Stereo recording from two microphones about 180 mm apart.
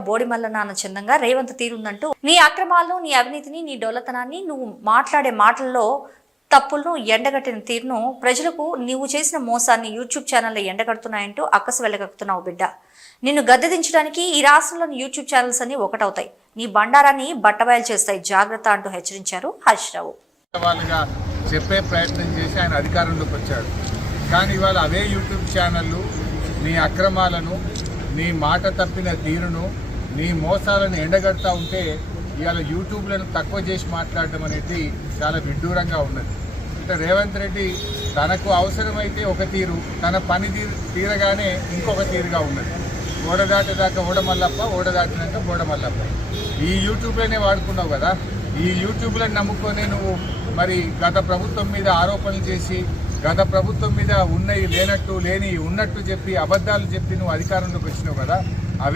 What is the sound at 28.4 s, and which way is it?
Speech, centre (ahead or behind).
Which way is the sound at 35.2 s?
30° left (ahead or behind).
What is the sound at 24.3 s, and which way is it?
Speech, 5° left (ahead or behind).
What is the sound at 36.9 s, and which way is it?
Speech, 30° left (ahead or behind).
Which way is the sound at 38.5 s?
30° left (ahead or behind).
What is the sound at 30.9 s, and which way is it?
Speech, 30° left (ahead or behind).